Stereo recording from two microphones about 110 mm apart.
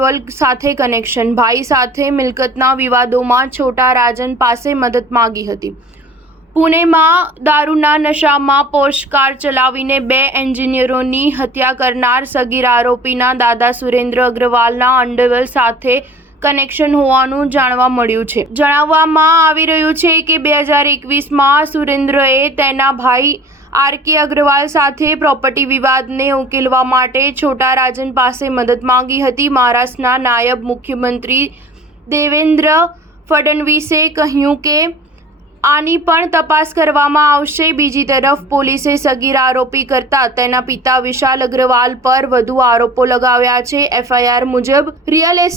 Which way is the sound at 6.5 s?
20° right (ahead or behind).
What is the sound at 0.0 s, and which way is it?
A woman's voice, 25° right (ahead or behind).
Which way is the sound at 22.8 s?
20° right (ahead or behind).